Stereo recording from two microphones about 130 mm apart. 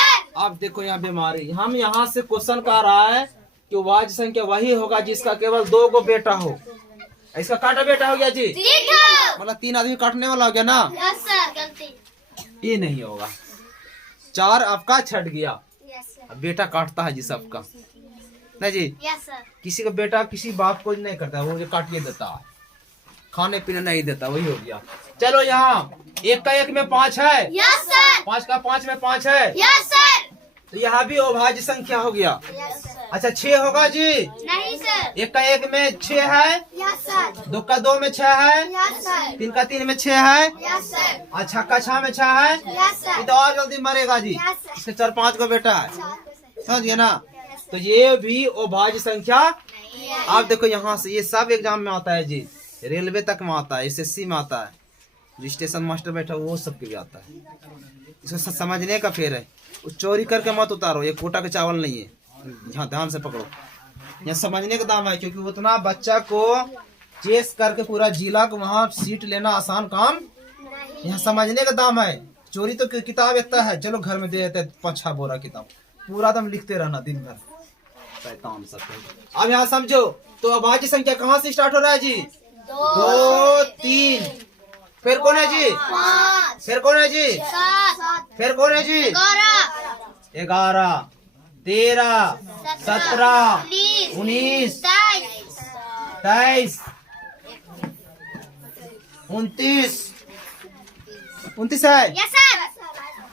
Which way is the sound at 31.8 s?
5° right (ahead or behind).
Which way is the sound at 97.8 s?
20° left (ahead or behind).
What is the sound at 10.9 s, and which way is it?
Speech, centre (ahead or behind).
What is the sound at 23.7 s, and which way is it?
Speech, 15° left (ahead or behind).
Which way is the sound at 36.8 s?
20° left (ahead or behind).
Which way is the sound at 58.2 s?
10° right (ahead or behind).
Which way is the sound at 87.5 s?
5° left (ahead or behind).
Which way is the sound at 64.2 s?
55° right (ahead or behind).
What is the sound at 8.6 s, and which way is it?
A child's voice, centre (ahead or behind).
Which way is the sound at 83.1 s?
30° right (ahead or behind).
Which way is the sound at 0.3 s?
50° right (ahead or behind).